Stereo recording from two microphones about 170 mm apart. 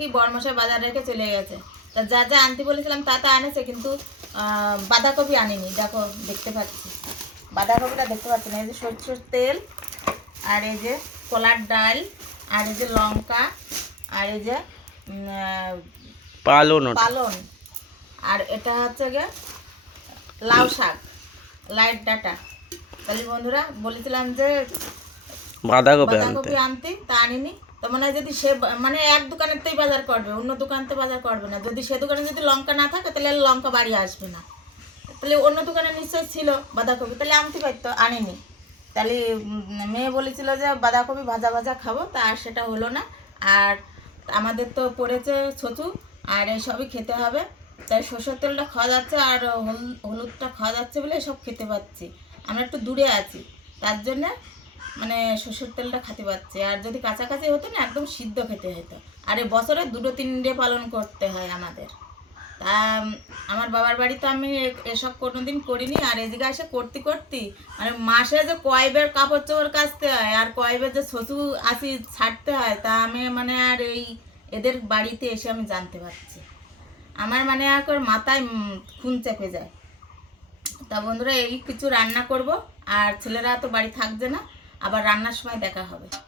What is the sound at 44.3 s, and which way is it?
Speech, 30° right (ahead or behind).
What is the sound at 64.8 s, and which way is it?
A woman's voice, 30° right (ahead or behind).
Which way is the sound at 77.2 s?
30° right (ahead or behind).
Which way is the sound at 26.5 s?
30° right (ahead or behind).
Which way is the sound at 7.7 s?
15° right (ahead or behind).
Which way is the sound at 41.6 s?
30° right (ahead or behind).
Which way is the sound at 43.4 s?
30° right (ahead or behind).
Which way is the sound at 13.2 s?
30° right (ahead or behind).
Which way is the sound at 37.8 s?
20° right (ahead or behind).